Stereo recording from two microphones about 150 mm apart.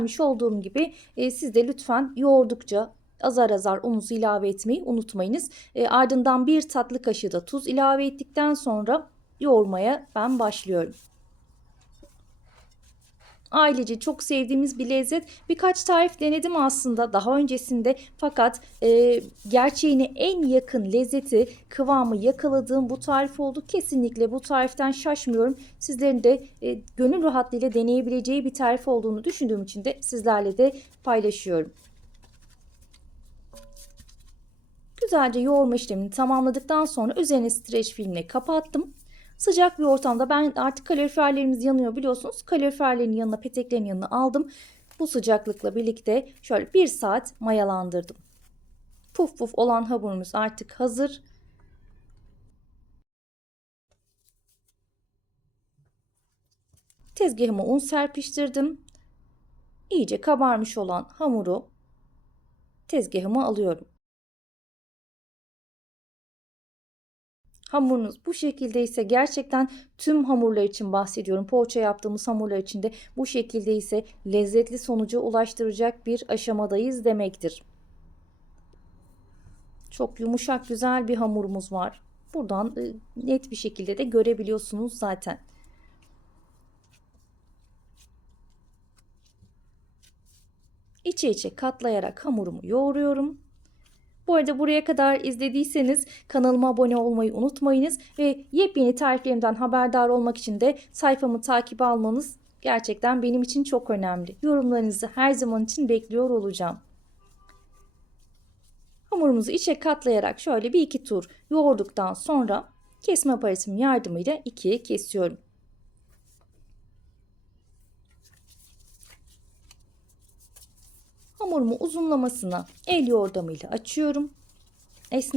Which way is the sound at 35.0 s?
30° right (ahead or behind).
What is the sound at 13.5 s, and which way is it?
A woman's voice, 30° right (ahead or behind).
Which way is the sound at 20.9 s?
30° right (ahead or behind).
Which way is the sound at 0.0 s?
30° right (ahead or behind).